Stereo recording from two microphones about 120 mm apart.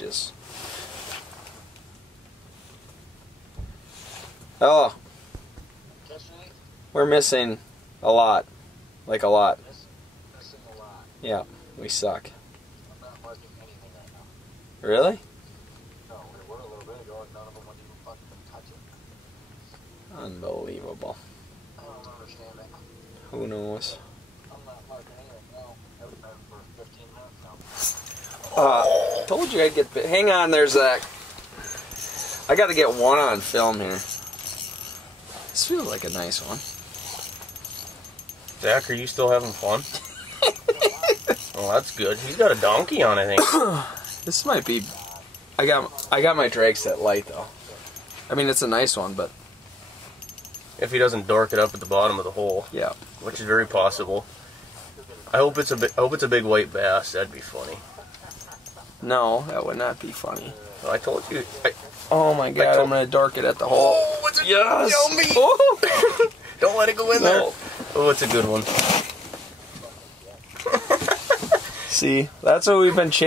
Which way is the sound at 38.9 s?
15° right (ahead or behind).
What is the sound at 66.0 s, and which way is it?
Speech, 15° right (ahead or behind).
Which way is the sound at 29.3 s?
5° left (ahead or behind).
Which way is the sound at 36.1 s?
10° left (ahead or behind).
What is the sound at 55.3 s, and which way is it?
Speech, 10° right (ahead or behind).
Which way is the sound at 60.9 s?
10° right (ahead or behind).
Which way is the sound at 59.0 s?
15° left (ahead or behind).